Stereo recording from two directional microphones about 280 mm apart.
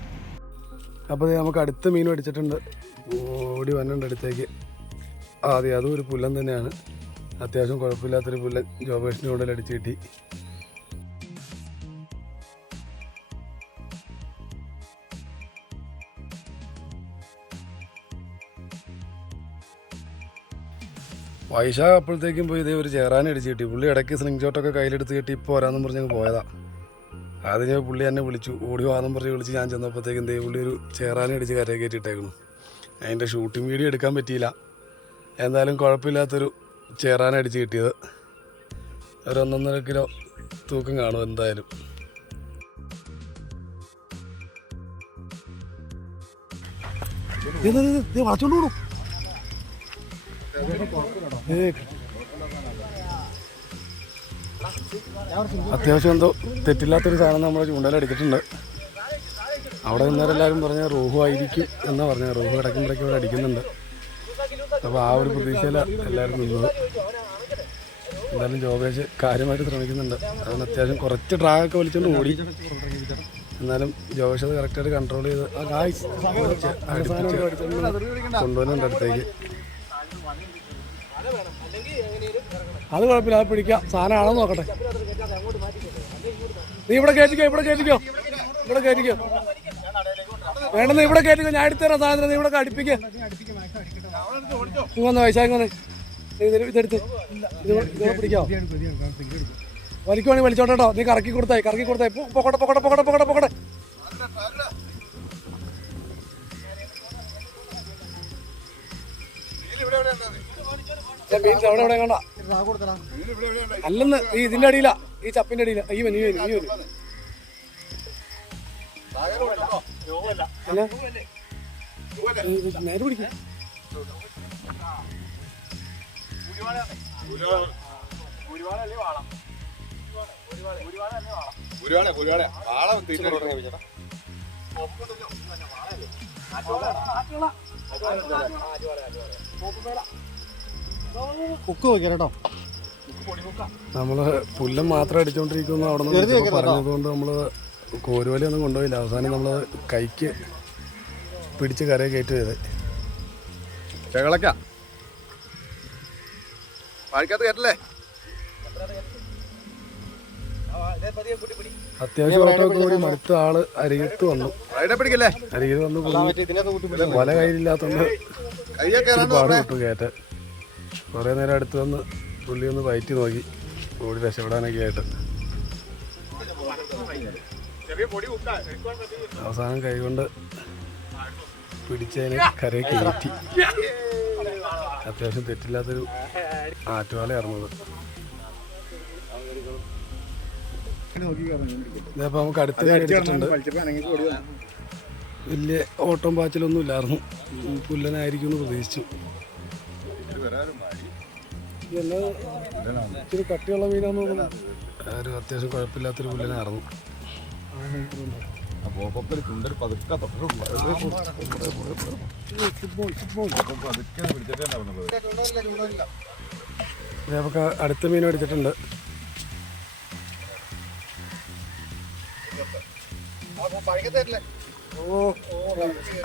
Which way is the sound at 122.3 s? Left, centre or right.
Right.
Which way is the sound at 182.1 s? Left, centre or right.
Centre.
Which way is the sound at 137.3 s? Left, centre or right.
Centre.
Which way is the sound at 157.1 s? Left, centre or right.
Centre.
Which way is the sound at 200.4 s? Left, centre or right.
Right.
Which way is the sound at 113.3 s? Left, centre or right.
Right.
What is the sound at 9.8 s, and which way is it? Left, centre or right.
Music, centre.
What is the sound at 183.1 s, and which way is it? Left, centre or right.
Speech, centre.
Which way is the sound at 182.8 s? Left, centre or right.
Centre.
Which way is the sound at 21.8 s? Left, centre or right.
Left.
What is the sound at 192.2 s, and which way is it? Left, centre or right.
Speech, centre.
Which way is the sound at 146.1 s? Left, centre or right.
Centre.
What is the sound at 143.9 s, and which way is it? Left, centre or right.
Speech, centre.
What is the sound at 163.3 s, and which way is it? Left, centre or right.
Speech, centre.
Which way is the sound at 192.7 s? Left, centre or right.
Left.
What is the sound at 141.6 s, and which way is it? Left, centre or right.
Speech, centre.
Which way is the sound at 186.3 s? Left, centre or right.
Centre.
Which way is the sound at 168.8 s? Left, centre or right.
Centre.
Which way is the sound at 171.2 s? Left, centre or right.
Centre.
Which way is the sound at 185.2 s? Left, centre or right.
Centre.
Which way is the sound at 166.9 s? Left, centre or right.
Centre.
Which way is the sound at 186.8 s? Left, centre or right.
Centre.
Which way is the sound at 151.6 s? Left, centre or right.
Centre.